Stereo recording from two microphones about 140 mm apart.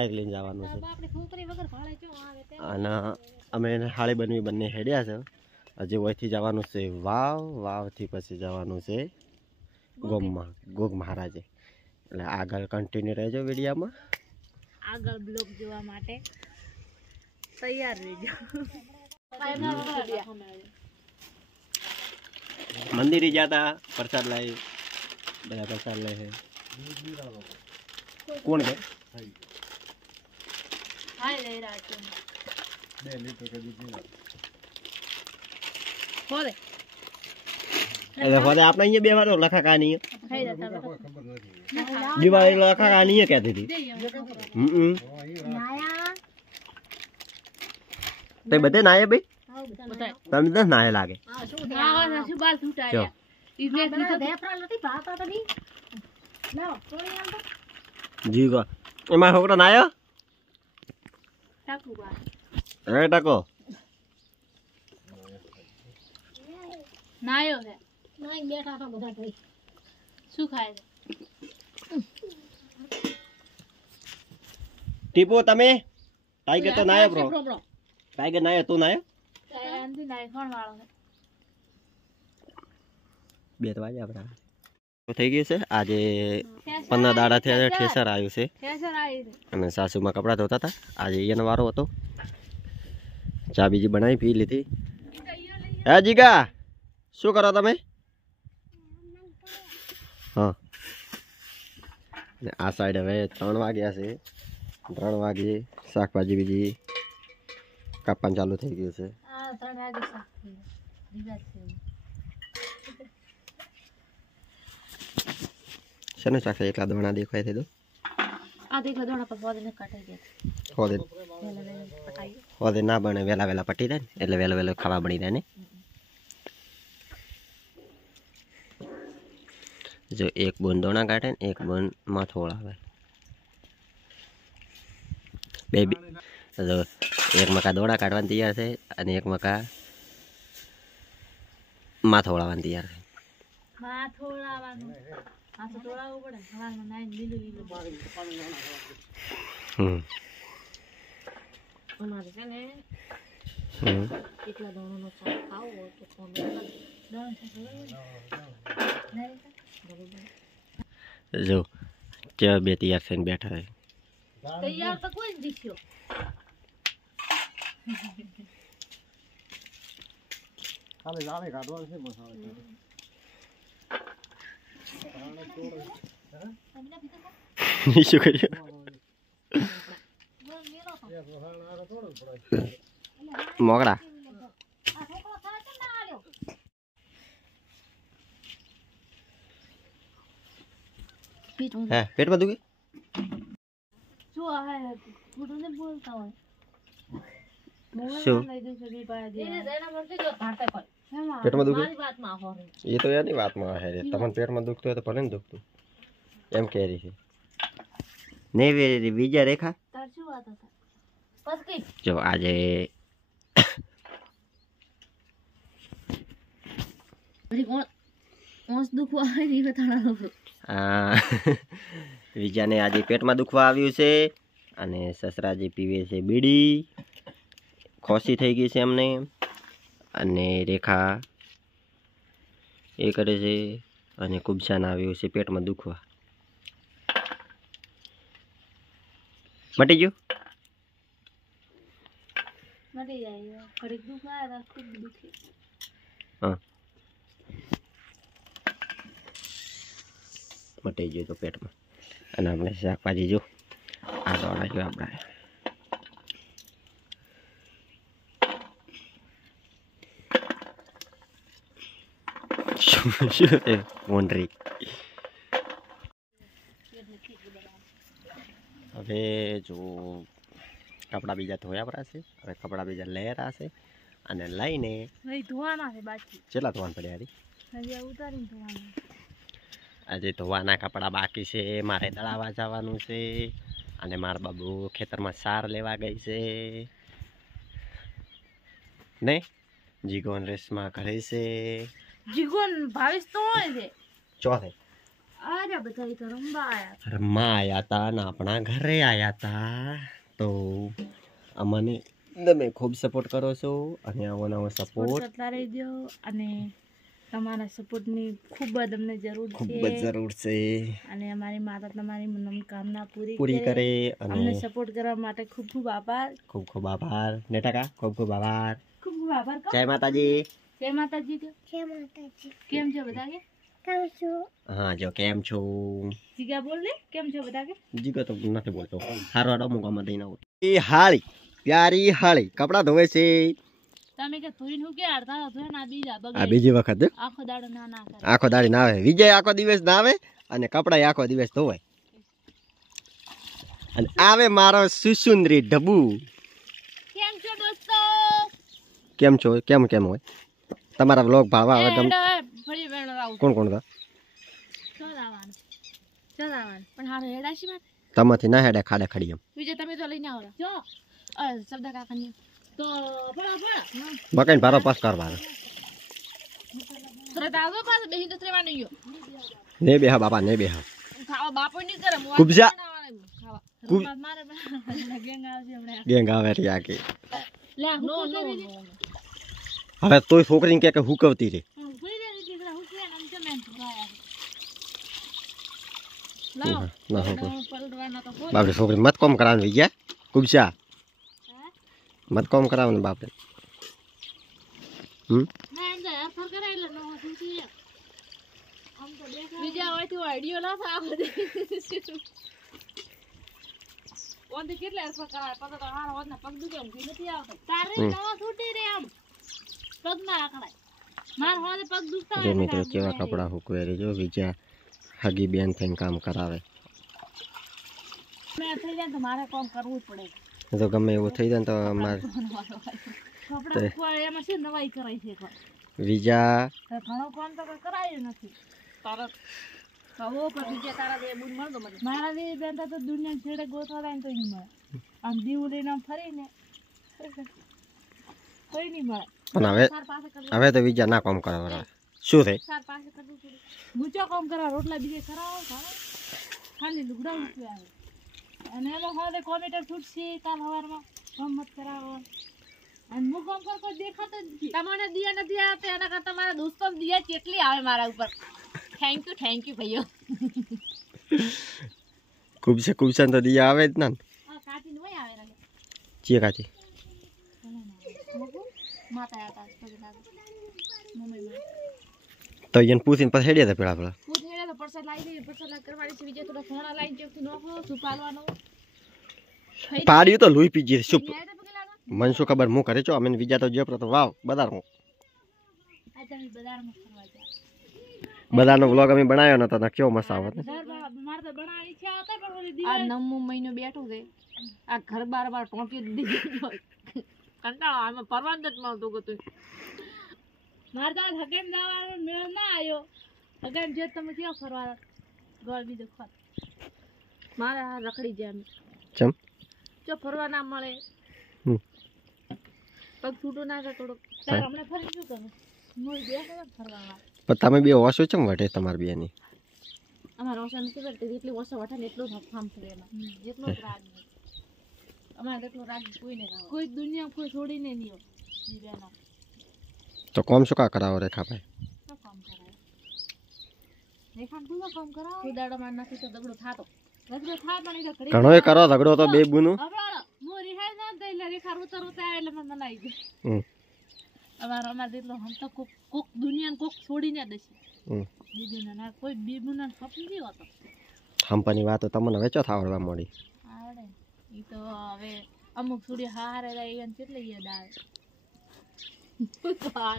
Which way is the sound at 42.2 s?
60° left (ahead or behind).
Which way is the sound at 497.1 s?
20° right (ahead or behind).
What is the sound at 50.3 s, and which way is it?
Speech, 25° left (ahead or behind).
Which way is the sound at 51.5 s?
70° left (ahead or behind).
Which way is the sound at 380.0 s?
Centre (ahead or behind).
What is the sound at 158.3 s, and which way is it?
Speech, 10° right (ahead or behind).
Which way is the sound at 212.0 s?
Centre (ahead or behind).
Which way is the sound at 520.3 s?
5° right (ahead or behind).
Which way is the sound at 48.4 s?
25° left (ahead or behind).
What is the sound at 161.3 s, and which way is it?
Speech, centre (ahead or behind).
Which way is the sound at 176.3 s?
80° right.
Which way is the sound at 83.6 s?
10° right (ahead or behind).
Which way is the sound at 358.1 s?
30° right (ahead or behind).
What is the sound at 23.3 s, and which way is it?
Speech, 10° right (ahead or behind).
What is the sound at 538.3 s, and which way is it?
Speech, 10° right (ahead or behind).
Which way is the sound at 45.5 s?
15° left (ahead or behind).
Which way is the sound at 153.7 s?
35° right (ahead or behind).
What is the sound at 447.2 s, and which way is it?
Frying, 30° right (ahead or behind).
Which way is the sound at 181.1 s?
90° right.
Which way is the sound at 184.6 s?
75° right (ahead or behind).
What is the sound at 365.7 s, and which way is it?
Water, 45° left (ahead or behind).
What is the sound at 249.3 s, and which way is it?
Creak, 40° left (ahead or behind).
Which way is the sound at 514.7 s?
65° left (ahead or behind).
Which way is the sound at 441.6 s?
5° left (ahead or behind).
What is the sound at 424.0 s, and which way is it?
Speech, 90° left.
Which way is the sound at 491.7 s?
70° right (ahead or behind).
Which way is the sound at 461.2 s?
Centre (ahead or behind).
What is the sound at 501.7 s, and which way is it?
Female singing, 65° left (ahead or behind).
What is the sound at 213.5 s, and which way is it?
Cough, 15° left (ahead or behind).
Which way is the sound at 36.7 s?
90° left.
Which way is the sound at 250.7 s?
35° left (ahead or behind).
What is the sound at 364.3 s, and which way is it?
Speech, 5° right (ahead or behind).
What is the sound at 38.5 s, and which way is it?
Speech, 50° left (ahead or behind).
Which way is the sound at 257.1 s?
60° right (ahead or behind).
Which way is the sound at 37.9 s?
40° left (ahead or behind).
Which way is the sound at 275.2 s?
10° right (ahead or behind).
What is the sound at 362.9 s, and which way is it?
Speech, 70° left (ahead or behind).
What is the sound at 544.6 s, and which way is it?
Speech, 5° left (ahead or behind).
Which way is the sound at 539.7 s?
15° left (ahead or behind).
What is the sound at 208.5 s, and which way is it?
Speech, 5° right (ahead or behind).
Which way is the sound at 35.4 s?
80° left.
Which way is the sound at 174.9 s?
90° right.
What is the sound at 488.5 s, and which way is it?
A man's voice, centre (ahead or behind).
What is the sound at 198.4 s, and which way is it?
Speech, centre (ahead or behind).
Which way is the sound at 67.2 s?
10° left (ahead or behind).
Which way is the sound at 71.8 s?
75° left (ahead or behind).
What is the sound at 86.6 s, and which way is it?
Speech, 15° left (ahead or behind).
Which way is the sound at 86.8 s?
Centre (ahead or behind).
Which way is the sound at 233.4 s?
5° right (ahead or behind).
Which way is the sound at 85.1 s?
10° left (ahead or behind).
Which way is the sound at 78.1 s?
50° right (ahead or behind).